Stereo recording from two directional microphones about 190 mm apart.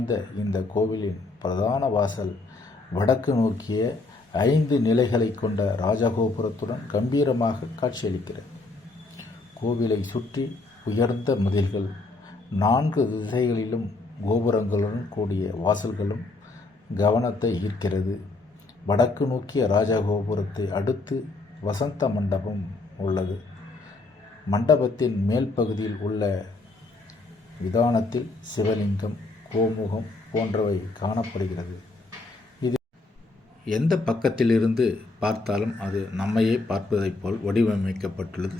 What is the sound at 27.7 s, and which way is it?
A man's voice, 20° left (ahead or behind).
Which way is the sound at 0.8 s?
20° left (ahead or behind).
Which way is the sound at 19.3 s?
20° left (ahead or behind).